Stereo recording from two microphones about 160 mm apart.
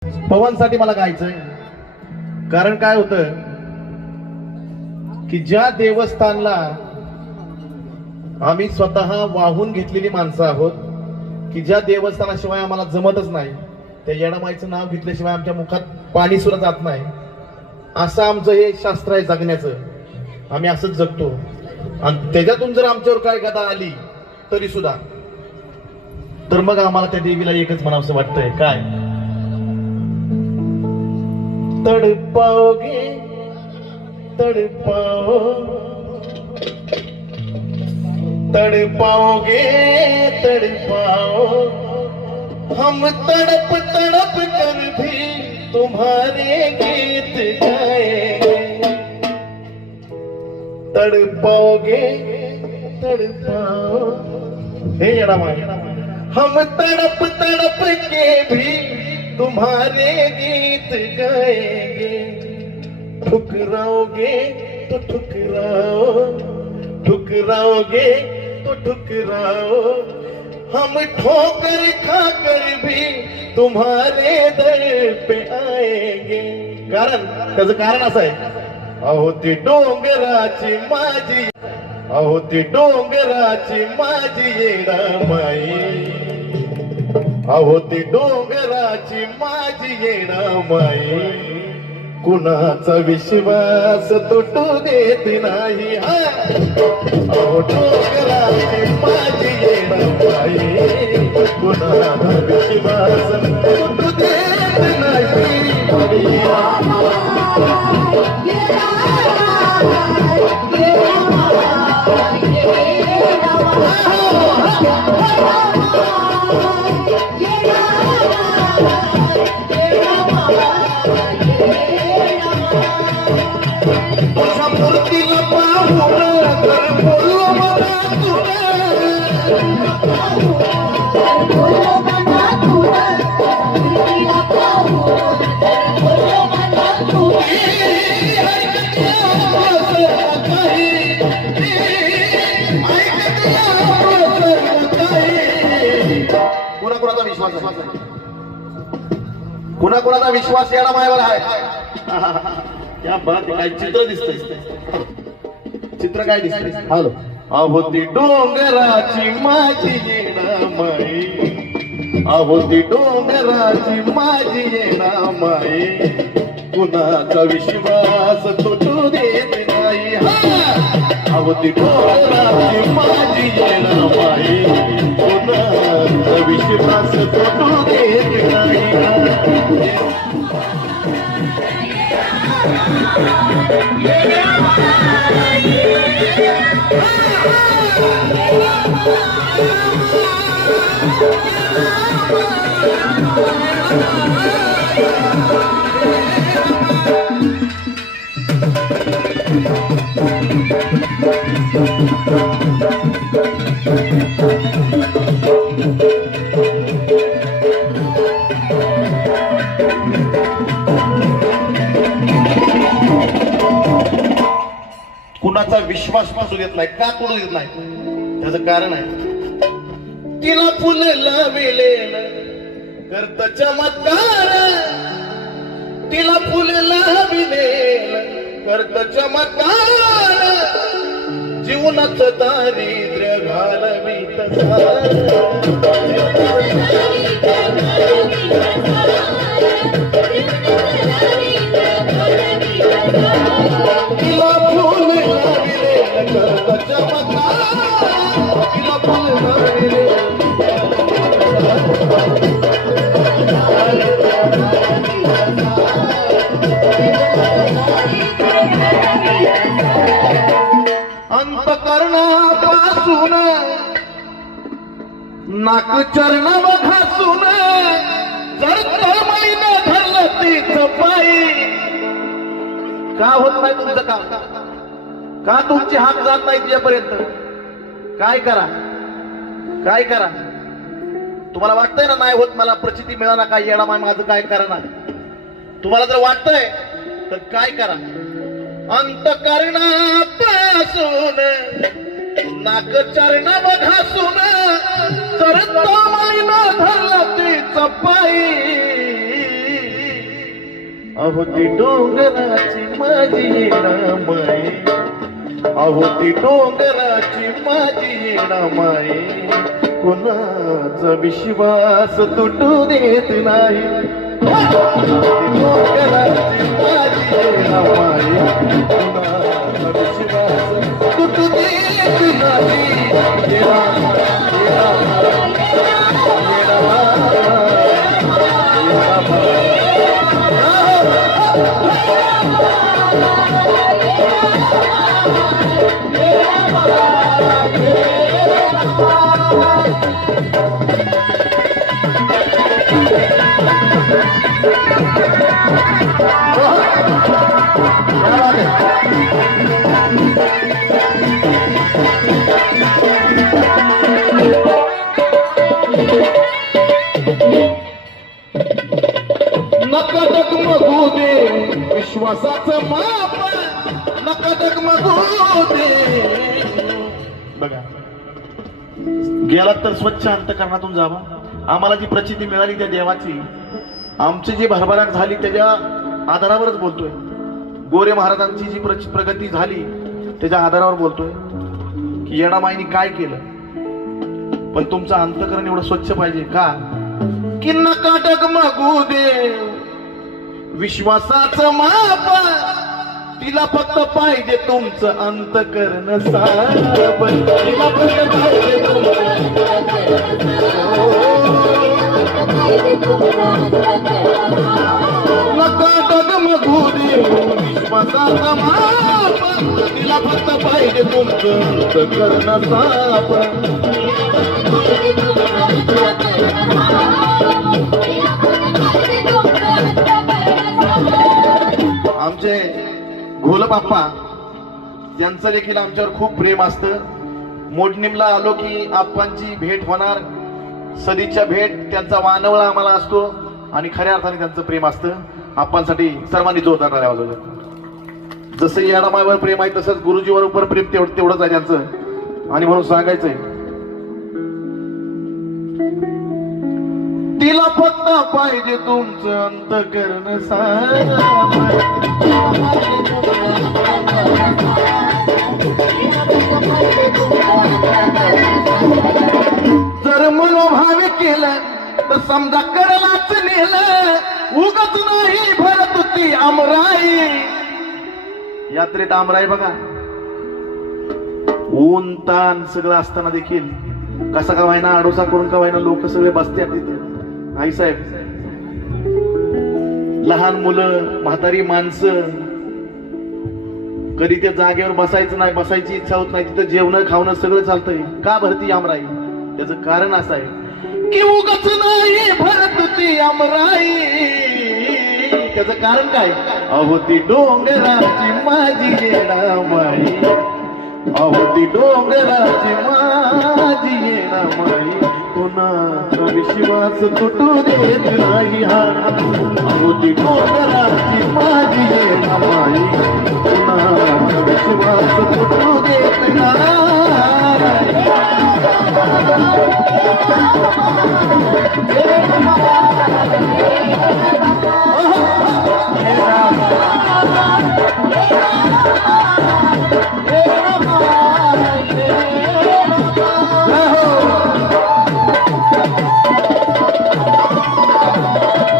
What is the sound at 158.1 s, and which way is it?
A man's voice, 30° right (ahead or behind).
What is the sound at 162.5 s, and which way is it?
Speech, 30° right (ahead or behind).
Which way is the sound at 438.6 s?
40° right (ahead or behind).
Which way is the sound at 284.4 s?
45° right (ahead or behind).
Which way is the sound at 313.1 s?
35° right (ahead or behind).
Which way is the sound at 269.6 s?
45° right (ahead or behind).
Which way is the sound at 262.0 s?
45° right (ahead or behind).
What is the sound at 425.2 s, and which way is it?
A man's voice, 40° right (ahead or behind).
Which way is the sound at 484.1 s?
40° right (ahead or behind).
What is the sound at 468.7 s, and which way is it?
A man's voice, 35° right (ahead or behind).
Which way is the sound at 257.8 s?
50° right (ahead or behind).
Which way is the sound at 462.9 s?
25° right (ahead or behind).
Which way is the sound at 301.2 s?
40° right (ahead or behind).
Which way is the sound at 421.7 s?
40° right (ahead or behind).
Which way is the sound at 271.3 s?
45° right (ahead or behind).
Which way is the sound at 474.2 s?
35° right (ahead or behind).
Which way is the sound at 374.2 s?
40° right (ahead or behind).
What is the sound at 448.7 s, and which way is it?
A man's voice, 35° right (ahead or behind).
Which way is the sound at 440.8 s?
25° right (ahead or behind).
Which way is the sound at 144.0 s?
45° right (ahead or behind).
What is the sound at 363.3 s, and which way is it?
Music, 45° right (ahead or behind).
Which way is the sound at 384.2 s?
45° right (ahead or behind).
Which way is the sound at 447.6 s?
30° right (ahead or behind).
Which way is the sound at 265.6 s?
40° right (ahead or behind).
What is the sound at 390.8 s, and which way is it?
A man's voice, 40° right (ahead or behind).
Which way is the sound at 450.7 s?
30° right (ahead or behind).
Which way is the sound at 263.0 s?
40° right (ahead or behind).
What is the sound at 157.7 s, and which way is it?
A man's voice, 45° right (ahead or behind).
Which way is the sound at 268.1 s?
45° right (ahead or behind).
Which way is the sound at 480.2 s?
35° right (ahead or behind).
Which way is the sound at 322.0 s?
40° right (ahead or behind).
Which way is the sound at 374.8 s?
40° right (ahead or behind).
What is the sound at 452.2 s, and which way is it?
Music, 40° right (ahead or behind).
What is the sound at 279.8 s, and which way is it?
A man's voice, 40° right (ahead or behind).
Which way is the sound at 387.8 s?
45° right (ahead or behind).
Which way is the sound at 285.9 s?
45° right (ahead or behind).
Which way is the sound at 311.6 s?
40° right (ahead or behind).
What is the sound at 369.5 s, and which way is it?
A man's voice, 45° right (ahead or behind).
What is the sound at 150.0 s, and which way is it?
Speech, 35° right (ahead or behind).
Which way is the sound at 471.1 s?
35° right (ahead or behind).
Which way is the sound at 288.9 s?
40° right (ahead or behind).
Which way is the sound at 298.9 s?
35° right (ahead or behind).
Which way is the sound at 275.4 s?
35° right (ahead or behind).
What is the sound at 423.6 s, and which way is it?
A man's voice, 30° right (ahead or behind).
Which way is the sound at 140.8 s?
45° right (ahead or behind).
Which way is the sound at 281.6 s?
40° right (ahead or behind).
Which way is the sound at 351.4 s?
45° right (ahead or behind).